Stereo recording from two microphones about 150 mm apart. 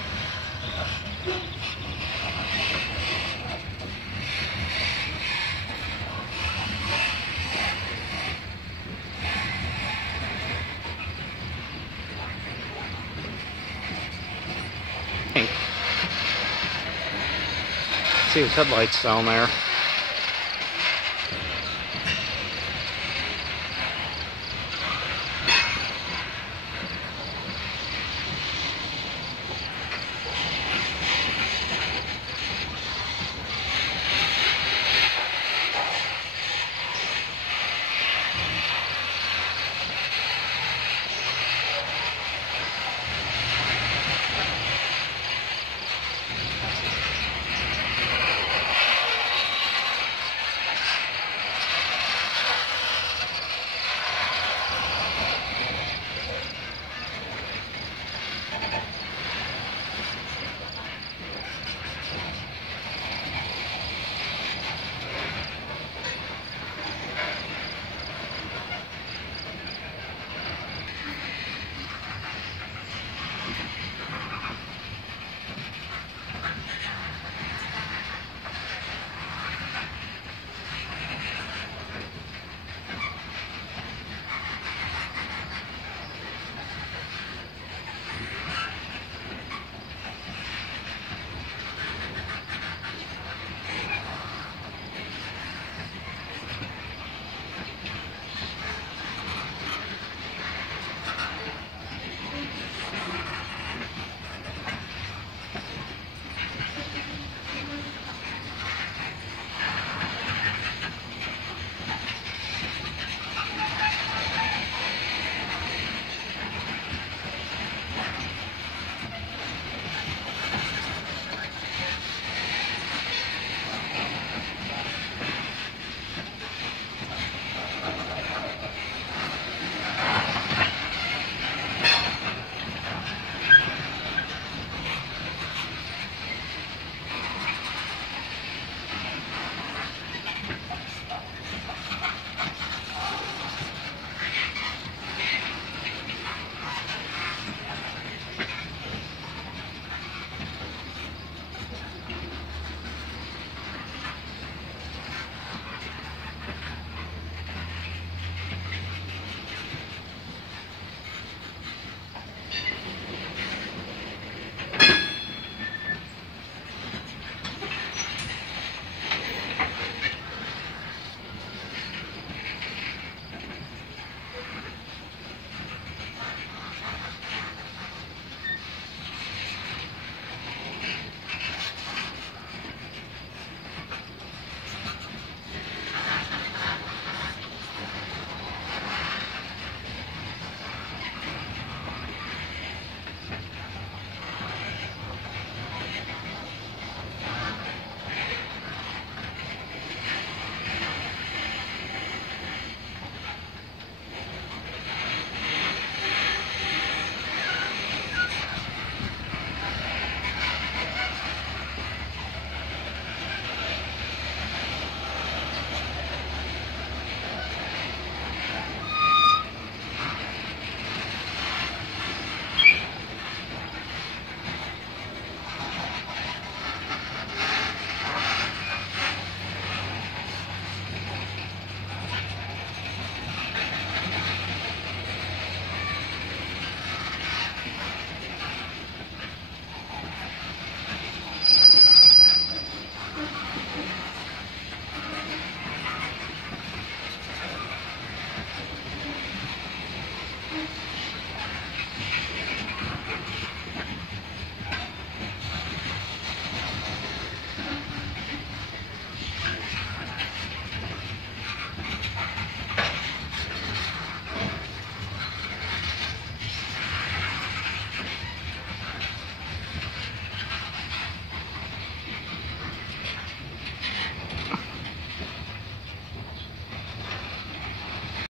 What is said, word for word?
See his headlights down there.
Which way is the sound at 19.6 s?
25° right (ahead or behind).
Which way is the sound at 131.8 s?
10° right (ahead or behind).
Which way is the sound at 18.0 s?
30° right (ahead or behind).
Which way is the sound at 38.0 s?
50° right (ahead or behind).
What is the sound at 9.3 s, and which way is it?
Music, 90° left.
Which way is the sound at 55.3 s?
45° left (ahead or behind).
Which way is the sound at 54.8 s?
30° left (ahead or behind).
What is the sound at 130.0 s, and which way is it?
Train, 15° right (ahead or behind).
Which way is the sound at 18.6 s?
10° right (ahead or behind).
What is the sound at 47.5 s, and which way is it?
Vehicle, 70° right (ahead or behind).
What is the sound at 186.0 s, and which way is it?
Train, 30° right (ahead or behind).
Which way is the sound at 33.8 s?
90° right.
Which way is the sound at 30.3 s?
45° right (ahead or behind).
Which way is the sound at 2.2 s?
35° left (ahead or behind).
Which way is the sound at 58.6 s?
50° left (ahead or behind).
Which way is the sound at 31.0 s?
70° right (ahead or behind).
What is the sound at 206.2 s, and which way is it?
Vehicle, 90° right.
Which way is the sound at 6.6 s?
50° left (ahead or behind).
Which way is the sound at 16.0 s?
20° right (ahead or behind).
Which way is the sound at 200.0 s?
65° right (ahead or behind).